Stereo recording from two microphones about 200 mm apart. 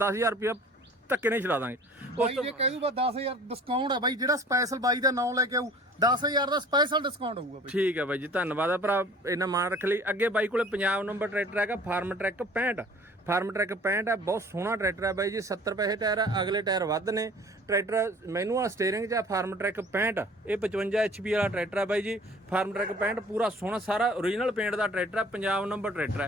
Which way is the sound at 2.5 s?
30° right (ahead or behind).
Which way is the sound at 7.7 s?
5° right (ahead or behind).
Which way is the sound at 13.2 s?
15° right (ahead or behind).